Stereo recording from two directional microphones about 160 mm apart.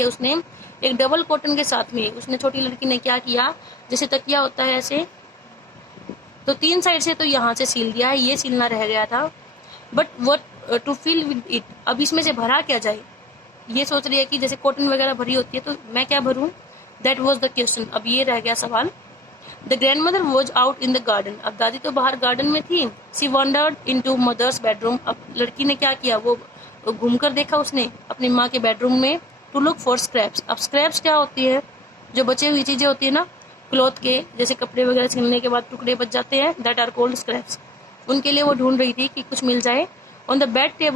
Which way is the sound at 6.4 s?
20° left (ahead or behind).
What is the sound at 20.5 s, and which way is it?
Speech, 20° left (ahead or behind).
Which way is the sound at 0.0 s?
15° left (ahead or behind).